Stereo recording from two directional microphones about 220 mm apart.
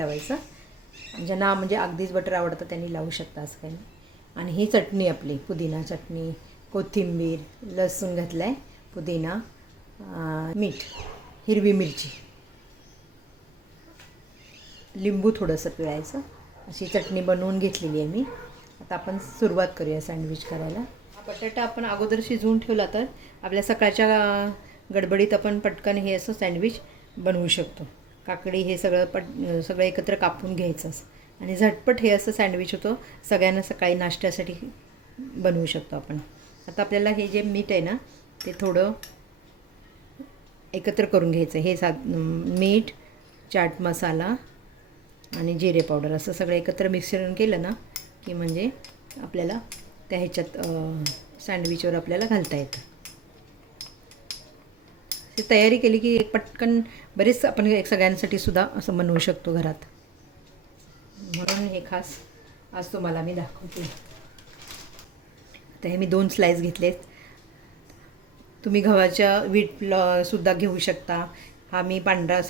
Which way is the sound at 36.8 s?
40° right (ahead or behind).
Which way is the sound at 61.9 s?
50° right (ahead or behind).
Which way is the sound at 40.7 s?
35° right (ahead or behind).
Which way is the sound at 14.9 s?
5° right (ahead or behind).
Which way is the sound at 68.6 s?
45° right (ahead or behind).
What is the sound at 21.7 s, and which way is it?
A woman's voice, 40° right (ahead or behind).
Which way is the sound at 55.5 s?
45° right (ahead or behind).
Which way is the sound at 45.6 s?
50° right (ahead or behind).